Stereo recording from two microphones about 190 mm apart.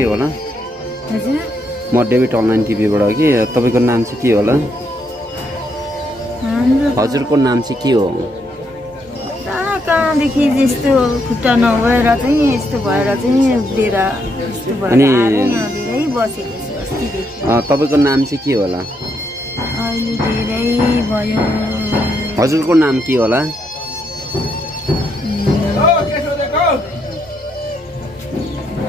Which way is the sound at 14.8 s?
15° right (ahead or behind).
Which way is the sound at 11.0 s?
5° right (ahead or behind).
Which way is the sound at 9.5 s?
10° right (ahead or behind).